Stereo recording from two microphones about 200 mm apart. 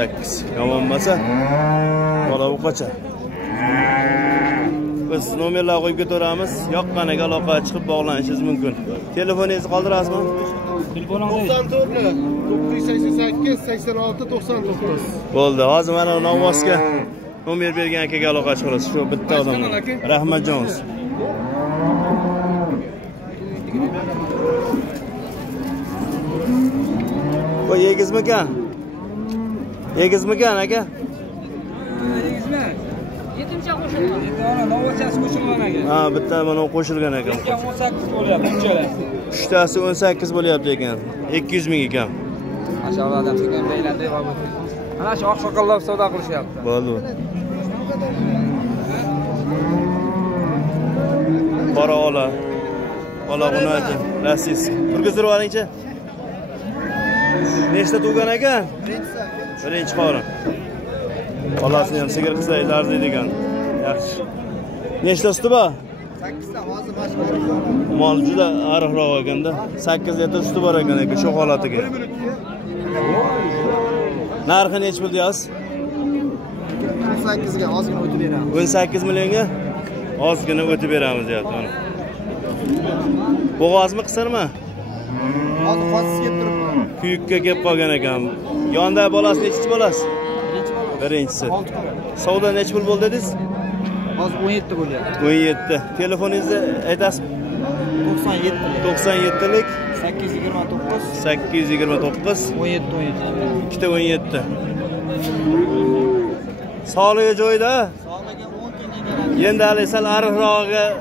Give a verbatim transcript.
sakkiz. Yomonmasa. Mana bu qacha. Biz nomerlar qo'yib ketaveramiz. Yoqqaniga aloqaga chiqib bog'lanishingiz mumkin. Telefoningizni qoldirasizmi? Telefoningiz to'qson to'rt to'qqiz yuz sakson sakkiz sakson olti to'qson to'qqiz. Bo'ldi. Hozir mana Novvosga nomer bergan akaga aloqa chiqarasiz. Shu bitta odam. Rahmatjonsiz. Bu yegizmikan? Yegizmikan aka? Yegizmi? yetinchi qo'shilgan. yetti Novvosasi qo'shilgan aka. Ha, bitta mana qo'shilgan ekan. o'n sakkiz bo'lyapti uchalasi. uchtasi o'n sakkiz bo'lyapti ekan. ikki yuz ming ekan. Mashallah odam sekin beylandi va bu. Mana shu oqsoqollar savdo qilishyapti. Bo'ldi. Qora ola. Ola bunachi, rossiyskiy. Turgizib oling-chi. Nechta tug'gan ekan? Birinchi qorin. Olasini ham sigir qilsangiz arziydi ekan. Yaxshi. Nechta suti bor? sakkiz ta hozir mashhur. Mol juda ariqroq ekanda. sakkiz ta suti bor ekan aka shu holatiga. Narxi nech pul deyapsiz? o'n sakkiz ga ozgina o'tib beramiz. o'n sakkiz millionga ozgina o'tib beramiz deyapti mana. Bo'g'ozmi qisirmi? Hozir qosib kelib turibdi. Kuyukka kelib qolgan ekan. Yonda bolasi nechchi bolasi? Birinchisi. Savdo nech pul bo'ldi dedingiz? Hozir o'n yetti bo'lyapti. o'n yetti. Telefoningizni aytasizmi? to'qson yetti. to'qson yetti lik sakkiz yuz yigirma to'qqiz. sakkiz yuz yigirma to'qqiz. o'n yetti o'n yetti. ikkita o'n yetti. Sog'ligi joyida. Sog'ligi o'n kunga garantiya. Endi hali sal ariqrog'iga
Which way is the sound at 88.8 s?
10° left (ahead or behind).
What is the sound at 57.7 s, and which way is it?
Speech, 15° left (ahead or behind).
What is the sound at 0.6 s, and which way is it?
A man's voice, 10° left (ahead or behind).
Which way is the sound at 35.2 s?
55° right (ahead or behind).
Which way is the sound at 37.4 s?
30° right (ahead or behind).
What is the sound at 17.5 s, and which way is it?
A man's voice, 5° left (ahead or behind).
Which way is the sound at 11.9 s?
50° right (ahead or behind).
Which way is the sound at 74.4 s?
25° left (ahead or behind).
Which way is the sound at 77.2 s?
20° right (ahead or behind).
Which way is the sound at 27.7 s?
15° left (ahead or behind).